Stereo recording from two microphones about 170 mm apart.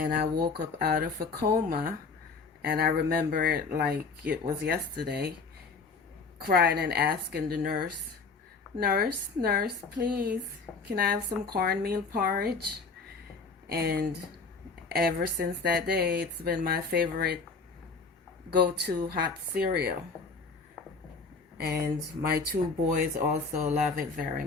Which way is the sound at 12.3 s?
65° right (ahead or behind).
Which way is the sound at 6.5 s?
65° right (ahead or behind).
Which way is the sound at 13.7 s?
65° right (ahead or behind).